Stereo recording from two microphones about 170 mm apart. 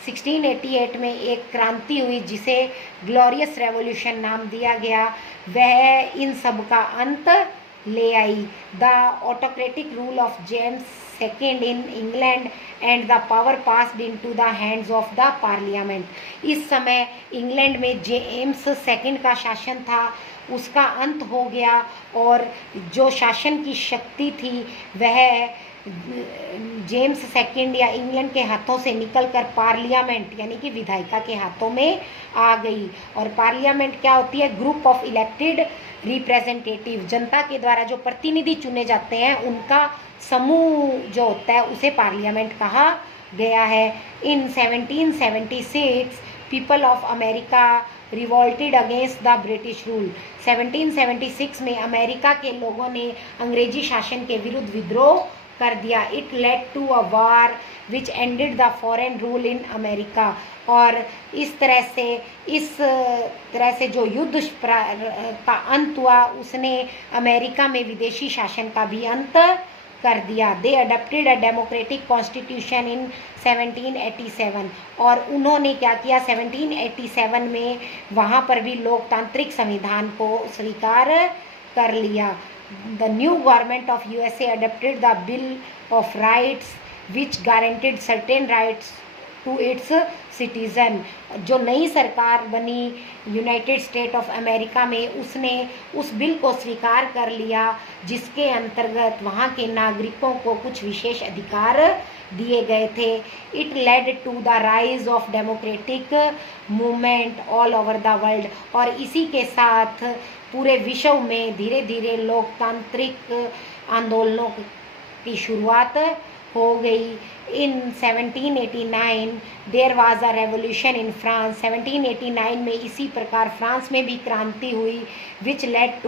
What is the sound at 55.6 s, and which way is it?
A woman's voice, 40° left (ahead or behind).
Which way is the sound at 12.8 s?
40° left (ahead or behind).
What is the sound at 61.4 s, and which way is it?
A woman's voice, 35° left (ahead or behind).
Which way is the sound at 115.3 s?
40° left (ahead or behind).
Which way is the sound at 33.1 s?
40° left (ahead or behind).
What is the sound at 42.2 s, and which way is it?
A woman's voice, 45° left (ahead or behind).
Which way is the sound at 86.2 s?
40° left (ahead or behind).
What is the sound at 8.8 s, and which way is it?
A woman's voice, 45° left (ahead or behind).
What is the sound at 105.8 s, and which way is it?
A woman's voice, 40° left (ahead or behind).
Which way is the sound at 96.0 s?
40° left (ahead or behind).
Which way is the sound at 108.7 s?
40° left (ahead or behind).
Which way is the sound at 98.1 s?
40° left (ahead or behind).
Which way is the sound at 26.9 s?
40° left (ahead or behind).